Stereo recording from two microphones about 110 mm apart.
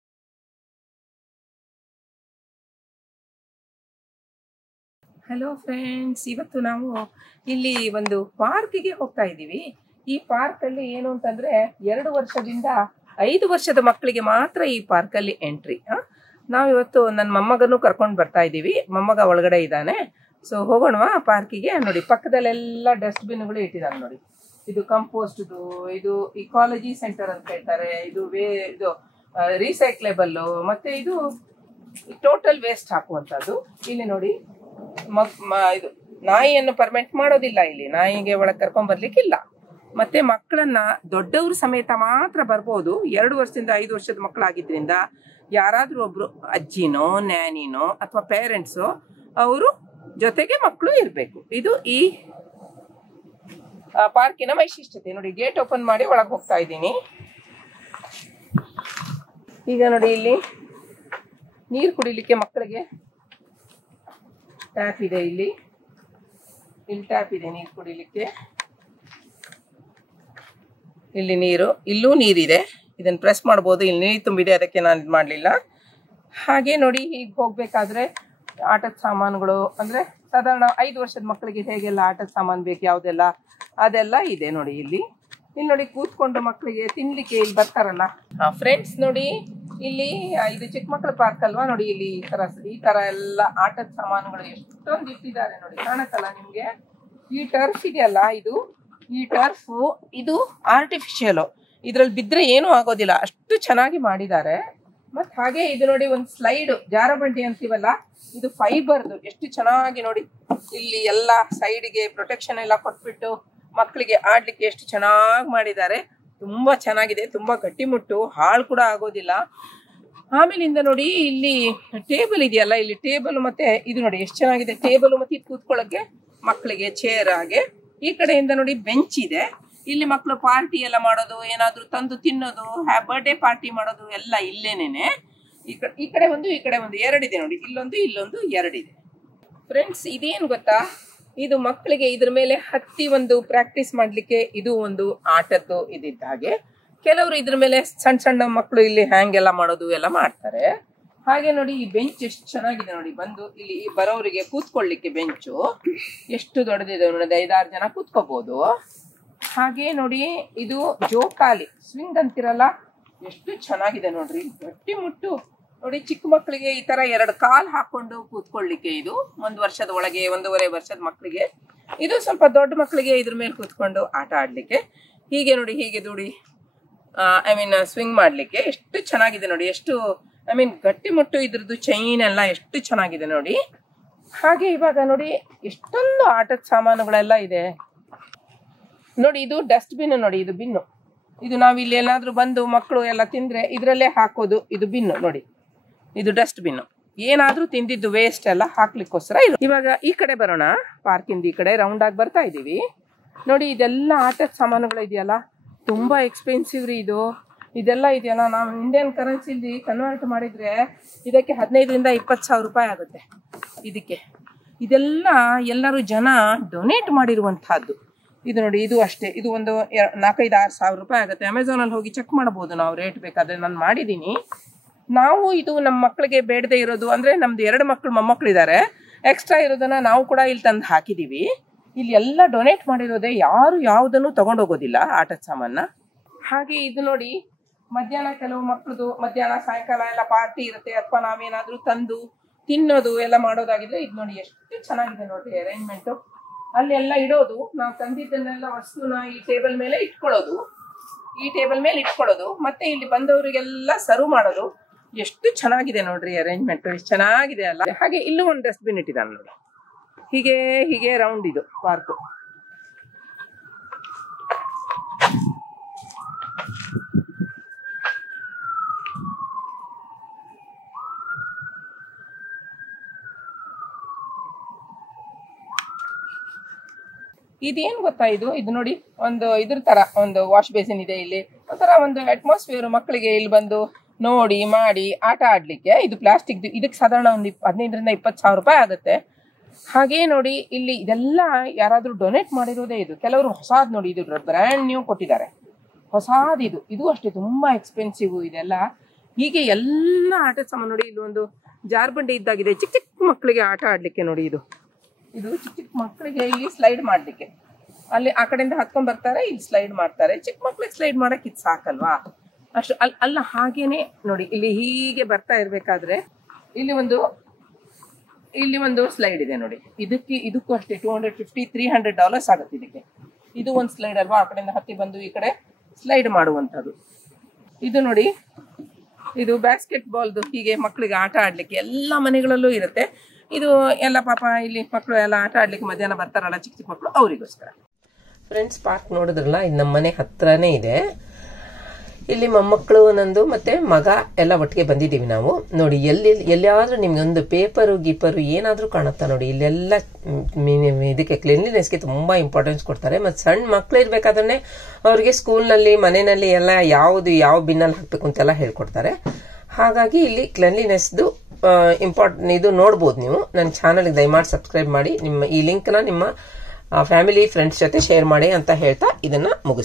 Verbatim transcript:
Hello friends, ಇವತ್ತು ನಾವು ಇಲ್ಲಿ ಒಂದು ಪಾರ್ಕಿಗೆ ಹೋಗ್ತಾ ಇದ್ದೀವಿ. ಈ ಪಾರ್ಕಲ್ಲಿ ಏನು ಅಂತಂದರೆ ಎರಡು ವರ್ಷದಿಂದ ಐದು ವರ್ಷದ ಮಕ್ಕಳಿಗೆ ಮಾತ್ರ ಈ ಪಾರ್ಕಲ್ಲಿ ಎಂಟ್ರಿ. ನಾವು ಇವತ್ತು ನನ್ನ ಮೊಮ್ಮಗನೂ ಕರ್ಕೊಂಡು ಬರ್ತಾ ಇದ್ದೀವಿ. ಮೊಮ್ಮಗ ಒಳಗಡೆ ಇದ್ದಾನೆ. ಸೊ ಹೋಗೋಣವಾ ಪಾರ್ಕಿಗೆ. ನೋಡಿ, ಪಕ್ಕದಲ್ಲೆಲ್ಲ ಡಸ್ಟ್ಬಿನ್ಗಳು ಇಟ್ಟಿದ್ದಾನೆ. ನೋಡಿ, ಇದು ಕಂಪೋಸ್ಟ್ದು, ಇದು ಇಕಾಲಜಿ ಸೆಂಟರ್ ಅಂತ ಹೇಳ್ತಾರೆ, ಇದು ವೇ ಇದು ರೀಸೈಕ್ಲೇಬಲ್ಲು, ಮತ್ತು ಇದು ಟೋಟಲ್ ವೇಸ್ಟ್ ಹಾಕುವಂಥದ್ದು. ಇಲ್ಲಿ ನೋಡಿ, ಇದು ನಾಯಿಯನ್ನು ಪರ್ಮಿಟ್ ಮಾಡೋದಿಲ್ಲ. ಇಲ್ಲಿ ನಾಯಿಗೆ ಒಳಗೆ ಕರ್ಕೊಂಡ್ ಬರ್ಲಿಕ್ಕಿಲ್ಲ. ಮತ್ತೆ ಮಕ್ಕಳನ್ನ ದೊಡ್ಡವರು ಸಮೇತ ಮಾತ್ರ ಬರ್ಬೋದು. ಎರಡು ವರ್ಷದಿಂದ ಐದು ವರ್ಷದ ಮಕ್ಕಳಾಗಿದ್ರಿಂದ ಯಾರಾದ್ರೂ ಒಬ್ರು ಅಜ್ಜಿನೋ ನ್ಯಾನಿನೋ ಅಥವಾ ಪೇರೆಂಟ್ಸೋ ಅವರು ಜೊತೆಗೆ ಮಕ್ಕಳು ಇರಬೇಕು. ಇದು ಈ ಪಾರ್ಕಿನ ವೈಶಿಷ್ಟ್ಯತೆ. ನೋಡಿ, ಗೇಟ್ ಓಪನ್ ಮಾಡಿ ಒಳಗೆ ಹೋಗ್ತಾ ಇದ್ದೀನಿ. ಈಗ ನೋಡಿ, ಇಲ್ಲಿ ನೀರು ಕುಡಿಲಿಕ್ಕೆ ಮಕ್ಕಳಿಗೆ ಟ್ಯಾಪ್ ಇದೆ. ಇಲ್ಲಿ ಇಲ್ಲಿ ಟ್ಯಾಪ್ ಇದೆ ನೀರು ಕುಡಿಲಿಕ್ಕೆ. ಇಲ್ಲಿ ನೀರು, ಇಲ್ಲೂ ನೀರಿದೆ. ಇದನ್ನು ಪ್ರೆಸ್ ಮಾಡ್ಬೋದು. ಇಲ್ಲಿ ನೀರು ತುಂಬಿದೆ, ಅದಕ್ಕೆ ನಾನು ಇದು ಮಾಡಲಿಲ್ಲ. ಹಾಗೆ ನೋಡಿ, ಹೀಗೆ ಹೋಗಬೇಕಾದ್ರೆ ಆಟದ ಸಾಮಾನುಗಳು, ಅಂದರೆ ಸಾಧಾರಣ ಐದು ವರ್ಷದ ಮಕ್ಕಳಿಗೆ ಹೇಗೆಲ್ಲ ಆಟದ ಸಾಮಾನು ಬೇಕು, ಯಾವುದೆಲ್ಲ ಅದೆಲ್ಲ ಇದೆ. ನೋಡಿ, ಇಲ್ಲಿ ಇಲ್ಲಿ ನೋಡಿ, ಕೂತ್ಕೊಂಡು ಮಕ್ಕಳಿಗೆ ತಿನ್ನಲಿಕ್ಕೆ ಇಲ್ಲಿ ಬರ್ತಾರಲ್ಲ ಫ್ರೆಂಡ್ಸ್. ನೋಡಿ, ಇಲ್ಲಿ ಇದು ಚಿಕ್ಕ ಮಕ್ಕಳ ಪಾರ್ಕ್ ಅಲ್ವಾ. ನೋಡಿ, ಇಲ್ಲಿ ಈ ತರ ಈ ತರ ಎಲ್ಲ ಆಟದ ಸಾಮಾನುಗಳು ಎಷ್ಟೊಂದು ಇಟ್ಟಿದ್ದಾರೆ. ನೋಡಿ, ಕಾಣತ್ತಲ್ಲ ನಿಮ್ಗೆ. ಈ ಟರ್ಫ್ ಇದೆಯಲ್ಲ, ಇದು ಈ ಟರ್ಫ್ ಇದು ಆರ್ಟಿಫಿಷಿಯಲ್. ಇದ್ರಲ್ಲಿ ಬಿದ್ದರೆ ಏನೂ ಆಗೋದಿಲ್ಲ, ಅಷ್ಟು ಚೆನ್ನಾಗಿ ಮಾಡಿದ್ದಾರೆ. ಮತ್ತು ಹಾಗೆ ಇದು ನೋಡಿ, ಒಂದು ಸ್ಲೈಡ್ ಜಾರಬಂಡಿ ಅಂತೀವಲ್ಲ, ಇದು ಫೈಬರ್ದು. ಎಷ್ಟು ಚೆನ್ನಾಗಿ ನೋಡಿ, ಇಲ್ಲಿ ಎಲ್ಲ ಸೈಡ್ಗೆ ಪ್ರೊಟೆಕ್ಷನ್ ಎಲ್ಲ ಕೊಟ್ಬಿಟ್ಟು ಮಕ್ಕಳಿಗೆ ಆಡ್ಲಿಕ್ಕೆ ಎಷ್ಟು ಚೆನ್ನಾಗಿ ಮಾಡಿದ್ದಾರೆ. ತುಂಬ ಚೆನ್ನಾಗಿದೆ, ತುಂಬ ಗಟ್ಟಿಮುಟ್ಟು, ಹಾಳು ಕೂಡ ಆಗೋದಿಲ್ಲ. ಆಮೇಲಿಂದ ನೋಡಿ, ಇಲ್ಲಿ ಟೇಬಲ್ ಇದೆಯಲ್ಲ, ಇಲ್ಲಿ ಟೇಬಲ್ ಮತ್ತೆ ಇದು ನೋಡಿ ಎಷ್ಟು ಚೆನ್ನಾಗಿದೆ. ಟೇಬಲ್ ಮತ್ತೆ ಇದು ಕೂತ್ಕೊಳ್ಳೋಕ್ಕೆ ಮಕ್ಕಳಿಗೆ ಚೇರ್. ಹಾಗೆ ಈ ಕಡೆಯಿಂದ ನೋಡಿ ಬೆಂಚ್ ಇದೆ. ಇಲ್ಲಿ ಮಕ್ಕಳು ಪಾರ್ಟಿ ಎಲ್ಲ ಮಾಡೋದು, ಏನಾದರೂ ತಂದು ತಿನ್ನೋದು, ಬರ್ಡೇ ಪಾರ್ಟಿ ಮಾಡೋದು ಎಲ್ಲ ಇಲ್ಲೇನೇನೆ. ಈ ಕಡೆ ಈ ಕಡೆ ಒಂದು ಈ ಕಡೆ ಒಂದು ಎರಡಿದೆ ನೋಡಿ, ಇಲ್ಲೊಂದು ಇಲ್ಲೊಂದು ಎರಡಿದೆ. ಫ್ರೆಂಡ್ಸ್, ಇದೇನು ಗೊತ್ತಾ, ಇದು ಮಕ್ಕಳಿಗೆ ಇದ್ರ ಮೇಲೆ ಹತ್ತಿ ಒಂದು ಪ್ರಾಕ್ಟೀಸ್ ಮಾಡಲಿಕ್ಕೆ ಇದು ಒಂದು ಆಟದ್ದು ಇದಿದ್ದ ಹಾಗೆ. ಕೆಲವರು ಇದ್ರ ಮೇಲೆ ಸಣ್ಣ ಸಣ್ಣ ಮಕ್ಕಳು ಇಲ್ಲಿ ಹ್ಯಾಂಗೆಲ್ಲ ಮಾಡೋದು ಎಲ್ಲ ಮಾಡ್ತಾರೆ. ಹಾಗೆ ನೋಡಿ, ಈ ಬೆಂಚ್ ಎಷ್ಟು ಚೆನ್ನಾಗಿದೆ ನೋಡಿ. ಬಂದು ಇಲ್ಲಿ ಬರೋರಿಗೆ ಕೂತ್ಕೊಳ್ಳಿಕ್ಕೆ ಬೆಂಚು ಎಷ್ಟು ದೊಡ್ಡದಿದೆ ನೋಡಿ, ಐದಾರು ಜನ ಕೂತ್ಕೋಬಹುದು. ಹಾಗೆ ನೋಡಿ, ಇದು ಜೋಕಾಲಿ ಸ್ವಿಂಗ್ ಅಂತಿರಲ್ಲ, ಎಷ್ಟು ಚೆನ್ನಾಗಿದೆ ನೋಡ್ರಿ, ಗಟ್ಟಿ ಮುಟ್ಟು. ನೋಡಿ, ಚಿಕ್ಕ ಮಕ್ಕಳಿಗೆ ಈ ತರ ಎರಡು ಕಾಲ್ ಹಾಕೊಂಡು ಕೂತ್ಕೊಳ್ಳಿಕ್ಕೆ. ಇದು ಒಂದು ವರ್ಷದ ಒಳಗೆ ಒಂದೂವರೆ ವರ್ಷದ ಮಕ್ಕಳಿಗೆ. ಇದು ಸ್ವಲ್ಪ ದೊಡ್ಡ ಮಕ್ಕಳಿಗೆ ಇದ್ರ ಮೇಲೆ ಕೂತ್ಕೊಂಡು ಆಟ ಆಡ್ಲಿಕ್ಕೆ. ಹೀಗೆ ನೋಡಿ, ಹೀಗೆ ದುಡಿ ಐ ಮೀನ್ ಸ್ವಿಂಗ್ ಮಾಡ್ಲಿಕ್ಕೆ ಎಷ್ಟು ಚೆನ್ನಾಗಿದೆ ನೋಡಿ. ಎಷ್ಟು ಐ ಮೀನ್ ಗಟ್ಟಿ ಮುಟ್ಟು, ಇದ್ರದ್ದು ಚೈನ್ ಎಲ್ಲ ಎಷ್ಟು ಚೆನ್ನಾಗಿದೆ ನೋಡಿ. ಹಾಗೆ ಇವಾಗ ನೋಡಿ, ಎಷ್ಟೊಂದು ಆಟದ ಸಾಮಾನುಗಳೆಲ್ಲ ಇದೆ ನೋಡಿ. ಇದು ಡಸ್ಟ್ಬಿನ್ ನೋಡಿ, ಇದು ಬಿನ್ನು. ಇದು ನಾವಿಲ್ಲಿ ಏನಾದ್ರೂ ಬಂದು ಮಕ್ಕಳು ಎಲ್ಲ ತಿಂದ್ರೆ ಇದರಲ್ಲೇ ಹಾಕೋದು. ಇದು ಬಿನ್ನು ನೋಡಿ, ಇದು ಡಸ್ಟ್ ಬಿನ್. ಏನಾದರೂ ತಿಂದಿದ್ದು ವೇಸ್ಟ್ ಎಲ್ಲ ಹಾಕ್ಲಿಕ್ಕೋಸ್ಕರ ಇದು. ಇವಾಗ ಈ ಕಡೆ ಬರೋಣ, ಪಾರ್ಕಿಂದ ಈ ಕಡೆ ರೌಂಡ್ ಆಗಿ ಬರ್ತಾ ಇದ್ದೀವಿ. ನೋಡಿ ಇದೆಲ್ಲ ಆಟದ ಸಾಮಾನುಗಳು ಇದೆಯಲ್ಲ, ತುಂಬ ಎಕ್ಸ್ಪೆನ್ಸಿವ್ ರೀ ಇದು. ಇದೆಲ್ಲ ಇದೆಯಲ್ಲ, ನಾವು ಇಂಡಿಯನ್ ಕರೆನ್ಸಿಲಿ ಕನ್ವರ್ಟ್ ಮಾಡಿದರೆ ಇದಕ್ಕೆ ಹದಿನೈದರಿಂದ ಇಪ್ಪತ್ತು ಸಾವಿರ ರೂಪಾಯಿ ಆಗುತ್ತೆ ಇದಕ್ಕೆ. ಇದೆಲ್ಲ ಎಲ್ಲರೂ ಜನ ಡೊನೇಟ್ ಮಾಡಿರುವಂಥದ್ದು. ಇದು ನೋಡಿ, ಇದು ಅಷ್ಟೇ, ಇದು ಒಂದು ನಾಲ್ಕೈದು ಆರು ಸಾವಿರ ರೂಪಾಯಿ ಆಗುತ್ತೆ. ಅಮೆಝಾನಲ್ಲಿ ಹೋಗಿ ಚೆಕ್ ಮಾಡ್ಬೋದು ನಾವು ರೇಟ್ ಬೇಕಾದರೆ, ನಾನು ಮಾಡಿದ್ದೀನಿ. ನಾವು ಇದು ನಮ್ಮ ಮಕ್ಕಳಿಗೆ ಬೇಡದೆ ಇರೋದು, ಅಂದರೆ ನಮ್ಮದು ಎರಡು ಮಕ್ಕಳು ಮೊಮ್ಮಕ್ಕಳಿದ್ದಾರೆ, ಎಕ್ಸ್ಟ್ರಾ ಇರೋದನ್ನು ನಾವು ಕೂಡ ಇಲ್ಲಿ ತಂದು ಹಾಕಿದ್ದೀವಿ. ಇಲ್ಲಿ ಎಲ್ಲ ಡೊನೇಟ್ ಮಾಡಿರೋದೇ, ಯಾರು ಯಾವುದನ್ನು ತೊಗೊಂಡೋಗೋದಿಲ್ಲ ಆಟದ ಸಾಮಾನ. ಹಾಗೆ ಇದು ನೋಡಿ, ಮಧ್ಯಾಹ್ನ ಕೆಲವು ಮಕ್ಕಳದು ಮಧ್ಯಾಹ್ನ ಸಾಯಂಕಾಲ ಎಲ್ಲ ಪಾರ್ಟಿ ಇರುತ್ತೆ, ಅಥವಾ ನಾವೇನಾದರೂ ತಂದು ತಿನ್ನೋದು ಎಲ್ಲ ಮಾಡೋದಾಗಿದ್ರೆ ಇದು ನೋಡಿ ಎಷ್ಟು ಚೆನ್ನಾಗಿದೆ ನೋಡಿ ಅರೇಂಜ್ಮೆಂಟು. ಅಲ್ಲೆಲ್ಲ ಇಡೋದು, ನಾವು ತಂದಿದ್ದನ್ನೆಲ್ಲ ವಸ್ತುನ ಈ ಟೇಬಲ್ ಮೇಲೆ ಇಟ್ಕೊಳ್ಳೋದು, ಈ ಟೇಬಲ್ ಮೇಲೆ ಇಟ್ಕೊಳ್ಳೋದು, ಮತ್ತೆ ಇಲ್ಲಿ ಬಂದವರಿಗೆಲ್ಲ ಸರ್ವ್ ಮಾಡೋದು. ಎಷ್ಟು ಚೆನ್ನಾಗಿದೆ ನೋಡ್ರಿ ಅರೇಂಜ್ಮೆಂಟು, ಎಷ್ಟು ಚೆನ್ನಾಗಿದೆ ಅಲ್ಲ. ಹಾಗೆ ಇಲ್ಲೂ ಒಂದು ಡಸ್ಟ್ಬಿನ್ ಇಟ್ಟಿದ್ದಾನೆ ನೋಡಿ. ಹೀಗೆ ಹೀಗೆ ರೌಂಡ್ ಇದು ಪಾರ್ಕು. ಇದೇನು ಗೊತ್ತಾ, ಇದು ಇದು ನೋಡಿ ಒಂದು ಇದ್ರ ತರ ಒಂದು ವಾಶ್ ಬೇಸಿನ್ ಇದೆ ಇಲ್ಲಿ, ಒಂಥರ ಒಂದು ಅಟ್ಮಾಸ್ಫಿಯರ್ ಮಕ್ಕಳಿಗೆ ಇಲ್ಲಿ ಬಂದು ನೋಡಿ ಮಾಡಿ ಆಟ ಆಡ್ಲಿಕ್ಕೆ. ಇದು ಪ್ಲಾಸ್ಟಿಕ್, ಇದಕ್ಕೆ ಸಾಧಾರಣ ಒಂದು ಹದಿನೈದರಿಂದ ಇಪ್ಪತ್ತು ಸಾವಿರ ರೂಪಾಯಿ ಆಗುತ್ತೆ. ಹಾಗೇ ನೋಡಿ ಇಲ್ಲಿ ಇದೆಲ್ಲ ಯಾರಾದರೂ ಡೊನೇಟ್ ಮಾಡಿರೋದೇ. ಇದು ಕೆಲವರು ಹೊಸಾದ್ ನೋಡಿ, ಇದು ಬ್ರ್ಯಾಂಡ್ ನ್ಯೂ ಕೊಟ್ಟಿದ್ದಾರೆ, ಹೊಸಾದ್ ಇದು. ಇದು ಅಷ್ಟೇ ತುಂಬ ಎಕ್ಸ್ಪೆನ್ಸಿವ್ ಇದೆಲ್ಲ. ಹೀಗೆ ಎಲ್ಲ ಆಟದ ಸಾಮಾನು ನೋಡಿ. ಇಲ್ಲಿ ಒಂದು ಜಾರ್ಬಂಡಿ ಇದ್ದಾಗಿದೆ ಚಿಕ್ಕ ಚಿಕ್ಕ ಮಕ್ಕಳಿಗೆ ಆಟ ಆಡ್ಲಿಕ್ಕೆ ನೋಡಿ. ಇದು ಇದು ಚಿಕ್ಕ ಚಿಕ್ಕ ಮಕ್ಕಳಿಗೆ ಇಲ್ಲಿ ಸ್ಲೈಡ್ ಮಾಡಲಿಕ್ಕೆ, ಅಲ್ಲಿ ಆ ಕಡೆಯಿಂದ ಹತ್ಕೊಂಡ್ ಬರ್ತಾರೆ, ಇಲ್ಲಿ ಸ್ಲೈಡ್ ಮಾಡ್ತಾರೆ. ಚಿಕ್ಕ ಮಕ್ಳಿಗೆ ಸ್ಲೈಡ್ ಮಾಡಕ್ಕೆ ಇದು ಸಾಕಲ್ವಾ ಅಷ್ಟು. ಅಲ್ಲಿ ಅಲ್ಲ ಹಾಗೇನೆ ನೋಡಿ, ಇಲ್ಲಿ ಹೀಗೆ ಬರ್ತಾ ಇರ್ಬೇಕಾದ್ರೆ ಇಲ್ಲಿ ಒಂದು ಇಲ್ಲಿ ಒಂದು ಸ್ಲೈಡ್ ಇದೆ ನೋಡಿ. ಇದಕ್ಕೆ ಇದಕ್ಕೂ ಅಷ್ಟೇ two hundred fifty three hundred dollars ಆಗುತ್ತೆ ಇದಕ್ಕೆ. ಇದು ಒಂದು ಸ್ಲೈಡ್ ಅಲ್ವಾ, ಆ ಕಡೆಯಿಂದ ಹತ್ತಿ ಬಂದು ಈ ಕಡೆ ಸ್ಲೈಡ್ ಮಾಡುವಂಥದ್ದು. ಇದು ನೋಡಿ, ಇದು ಬ್ಯಾಸ್ಕೆಟ್ ಬಾಲ್ದು, ಹೀಗೆ ಮಕ್ಕಳಿಗೆ ಆಟ ಆಡ್ಲಿಕ್ಕೆ ಎಲ್ಲ ಮನೆಗಳಲ್ಲೂ ಇರುತ್ತೆ. ಇದು ಎಲ್ಲ ಪಾಪ ಇಲ್ಲಿ ಮಕ್ಕಳು ಎಲ್ಲ ಆಟ ಆಡ್ಲಿಕ್ಕೆ ಮಧ್ಯಾಹ್ನ ಬರ್ತಾರಲ್ಲ ಚಿಕ್ಕ ಚಿಕ್ಕ ಮಕ್ಕಳು, ಅವರಿಗೋಸ್ಕರ. ಫ್ರೆಂಡ್ಸ್, ಪಾರ್ಕ್ ನೋಡಿದ್ರಲ್ಲ, ಇದು ನಮ್ಮ ಮನೆ ಹತ್ರನೇ ಇದೆ. ಇಲ್ಲಿ ಮೊಮ್ಮಕ್ಕಳು ನಂದು ಮತ್ತೆ ಮಗ ಎಲ್ಲ ಒಟ್ಟಿಗೆ ಬಂದಿದ್ದೀವಿ ನಾವು. ನೋಡಿ ಎಲ್ಲಿ ಎಲ್ಲಿಯಾದ್ರೂ ನಿಮ್ಗೆ ಒಂದು ಪೇಪರು ಗೀಪರು ಏನಾದರೂ ಕಾಣುತ್ತಾ ನೋಡಿ. ಇಲ್ಲೆಲ್ಲ ಇದಕ್ಕೆ ಕ್ಲೀನ್ಲಿನೆಸ್ಗೆ ತುಂಬಾ ಇಂಪಾರ್ಟೆನ್ಸ್ ಕೊಡ್ತಾರೆ. ಮತ್ತೆ ಸಣ್ಣ ಮಕ್ಳು ಇರ್ಬೇಕಾದ್ರೆ ಅವ್ರಿಗೆ ಸ್ಕೂಲ್ನಲ್ಲಿ ಮನೆಯಲ್ಲಿ ಎಲ್ಲ ಯಾವುದು ಯಾವ ಬಿನ್ನಲ್ಲಿ ಹಾಕ್ಬೇಕು ಅಂತೆಲ್ಲ ಹೇಳ್ಕೊಡ್ತಾರೆ. ಹಾಗಾಗಿ ಇಲ್ಲಿ ಕ್ಲೀನ್ಲಿನೆಸ್ದು ಇಂಪಾರ್ಟೆಂಟ್ ಇದು ನೋಡ್ಬೋದು ನೀವು. ನನ್ನ ಚಾನಲ್ಗೆ ದಯಮಾಡಿ ಸಬ್ಸ್ಕ್ರೈಬ್ ಮಾಡಿ. ನಿಮ್ಮ ಈ ಲಿಂಕ್ನ ನಿಮ್ಮ ಫ್ಯಾಮಿಲಿ ಫ್ರೆಂಡ್ಸ್ ಜೊತೆ ಶೇರ್ ಮಾಡಿ ಅಂತ ಹೇಳ್ತಾ ಇದನ್ನ ಮುಗಿಸ್ತೀನಿ.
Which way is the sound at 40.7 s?
60° right (ahead or behind).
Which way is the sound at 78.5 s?
15° left (ahead or behind).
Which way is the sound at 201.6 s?
30° left (ahead or behind).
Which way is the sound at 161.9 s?
10° left (ahead or behind).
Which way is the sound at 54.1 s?
15° right (ahead or behind).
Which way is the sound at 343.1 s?
20° right (ahead or behind).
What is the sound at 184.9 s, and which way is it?
Speech, centre (ahead or behind).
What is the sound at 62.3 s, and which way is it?
Speech, 20° left (ahead or behind).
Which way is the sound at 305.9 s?
5° right (ahead or behind).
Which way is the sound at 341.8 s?
20° right (ahead or behind).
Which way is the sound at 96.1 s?
20° left (ahead or behind).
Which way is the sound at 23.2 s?
5° left (ahead or behind).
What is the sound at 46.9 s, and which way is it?
Speech, 30° right (ahead or behind).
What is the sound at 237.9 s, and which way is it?
Speech, 5° left (ahead or behind).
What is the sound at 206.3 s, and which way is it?
Speech, 20° left (ahead or behind).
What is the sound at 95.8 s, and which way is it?
Speech, centre (ahead or behind).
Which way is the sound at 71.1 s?
Centre (ahead or behind).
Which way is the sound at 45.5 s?
55° right (ahead or behind).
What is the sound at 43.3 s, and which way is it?
Speech, 20° right (ahead or behind).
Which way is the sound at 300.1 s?
20° left (ahead or behind).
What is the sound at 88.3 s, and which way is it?
Speech, centre (ahead or behind).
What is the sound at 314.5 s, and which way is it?
Speech, 25° left (ahead or behind).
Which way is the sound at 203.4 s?
30° left (ahead or behind).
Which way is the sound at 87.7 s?
20° left (ahead or behind).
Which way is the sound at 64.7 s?
Centre (ahead or behind).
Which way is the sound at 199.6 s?
30° left (ahead or behind).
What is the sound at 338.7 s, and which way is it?
Speech, 35° right (ahead or behind).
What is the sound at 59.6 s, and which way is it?
Speech, 15° left (ahead or behind).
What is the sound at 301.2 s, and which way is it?
Speech, 25° left (ahead or behind).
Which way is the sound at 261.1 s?
30° right (ahead or behind).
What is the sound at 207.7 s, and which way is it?
Speech, 10° left (ahead or behind).